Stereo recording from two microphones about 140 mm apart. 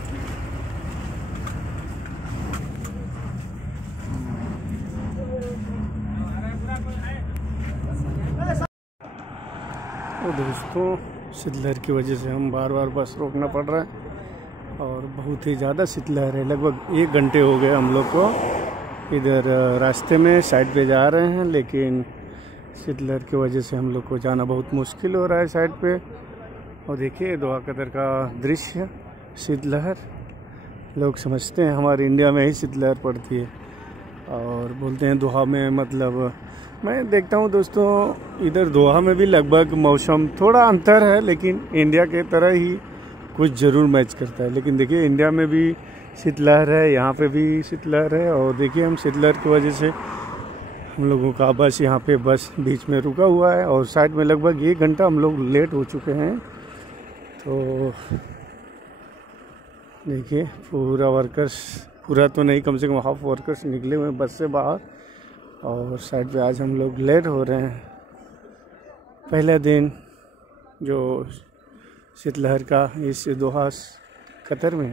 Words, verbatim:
तो दोस्तों शीतलहर की वजह से हम बार बार बस रोकना पड़ रहा है और बहुत ही ज़्यादा शीतलहर है। लगभग एक घंटे हो गए हम लोग को इधर रास्ते में साइड पे जा रहे हैं, लेकिन शीतलहर की वजह से हम लोग को जाना बहुत मुश्किल हो रहा है साइड पे। और देखिए दोहा कदर का दृश्य, शीतलहर। लोग समझते हैं हमारे इंडिया में ही शीतलहर पड़ती है और बोलते हैं दोहा में, मतलब मैं देखता हूँ दोस्तों इधर दोहा में भी लगभग मौसम थोड़ा अंतर है, लेकिन इंडिया के तरह ही कुछ ज़रूर मैच करता है। लेकिन देखिए इंडिया में भी शीतलहर है, यहाँ पे भी शीतलहर है। और देखिए हम शीतलहर की वजह से हम लोगों का बस यहाँ पे बस बीच में रुका हुआ है और साइड में लगभग एक घंटा हम लोग लेट हो चुके हैं। तो देखिए पूरा वर्कर्स, पूरा तो नहीं, कम से कम हाफ वर्कर्स निकले हुए हैं बस से बाहर और साइड पे आज हम लोग लेट हो रहे हैं। पहला दिन जो शीतलहर का इस दोहा कतर में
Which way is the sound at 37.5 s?
30° right (ahead or behind).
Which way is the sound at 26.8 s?
15° right (ahead or behind).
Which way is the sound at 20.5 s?
60° right (ahead or behind).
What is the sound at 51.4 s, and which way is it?
Speech, 50° right (ahead or behind).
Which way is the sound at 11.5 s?
50° right (ahead or behind).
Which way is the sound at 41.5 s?
15° right (ahead or behind).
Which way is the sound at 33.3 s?
45° right (ahead or behind).